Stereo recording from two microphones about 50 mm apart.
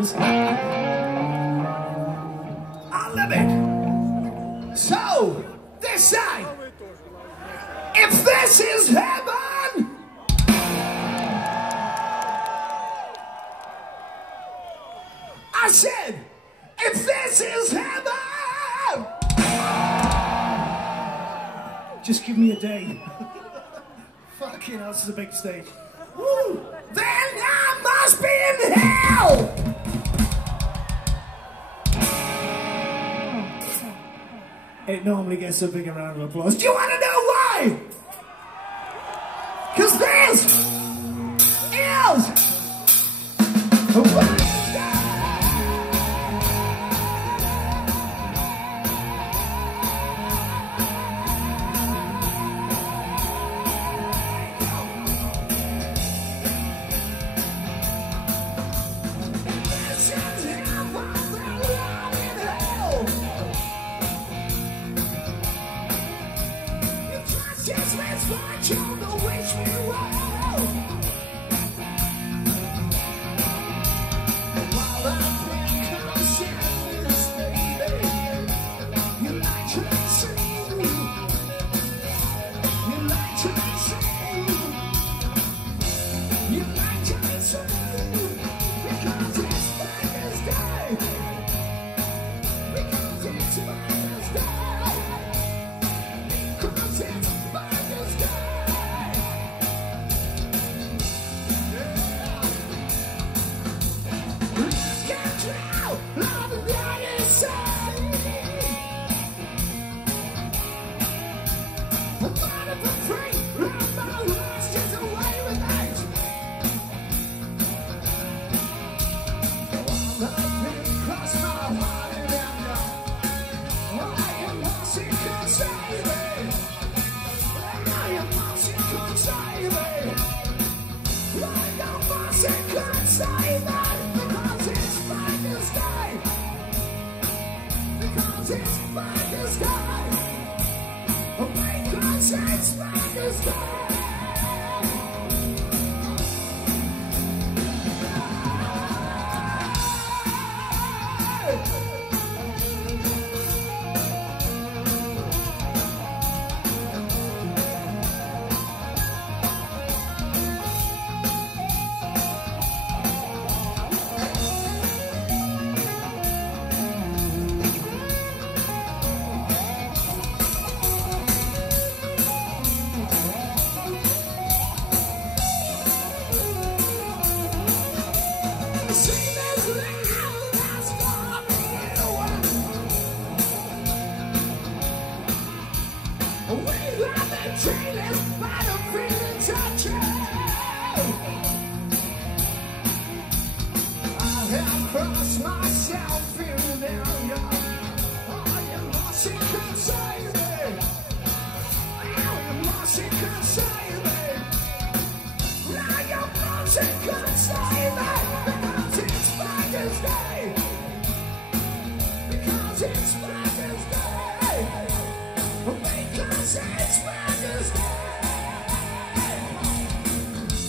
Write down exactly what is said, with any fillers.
I love it. So, this side. If this is heaven, I said, if this is heaven, just give me a day. Fucking hell, this is a big stage. Woo. Then I must be in hell. It normally gets a bigger round of applause. Do you want to know why? Because this is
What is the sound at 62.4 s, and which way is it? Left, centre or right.
Music, right.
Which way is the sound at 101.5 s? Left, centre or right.
Right.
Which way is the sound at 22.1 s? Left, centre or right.
Right.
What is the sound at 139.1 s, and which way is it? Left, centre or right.
Music, right.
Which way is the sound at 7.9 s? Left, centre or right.
Right.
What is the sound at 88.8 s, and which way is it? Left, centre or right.
Music, right.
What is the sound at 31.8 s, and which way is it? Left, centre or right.
Music, right.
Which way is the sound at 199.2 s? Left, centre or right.
Right.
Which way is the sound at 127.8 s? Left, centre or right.
Right.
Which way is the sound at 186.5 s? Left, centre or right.
Centre.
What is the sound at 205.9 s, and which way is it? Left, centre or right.
Music, right.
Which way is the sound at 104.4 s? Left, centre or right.
Centre.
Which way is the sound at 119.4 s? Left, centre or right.
Right.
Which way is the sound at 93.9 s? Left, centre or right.
Right.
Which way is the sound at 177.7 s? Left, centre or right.
Centre.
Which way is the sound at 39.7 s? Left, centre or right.
Right.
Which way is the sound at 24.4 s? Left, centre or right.
Right.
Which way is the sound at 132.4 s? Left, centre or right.
Right.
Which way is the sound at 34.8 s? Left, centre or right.
Right.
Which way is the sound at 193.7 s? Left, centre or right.
Right.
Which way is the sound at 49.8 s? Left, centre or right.
Right.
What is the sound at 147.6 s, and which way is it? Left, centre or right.
Music, right.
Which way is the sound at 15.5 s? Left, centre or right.
Right.